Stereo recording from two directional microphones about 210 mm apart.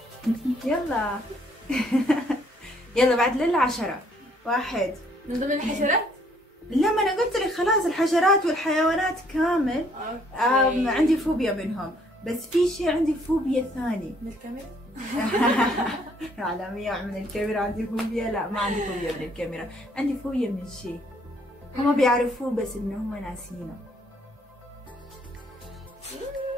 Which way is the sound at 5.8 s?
40° right (ahead or behind).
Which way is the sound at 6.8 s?
Centre (ahead or behind).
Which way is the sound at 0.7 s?
5° left (ahead or behind).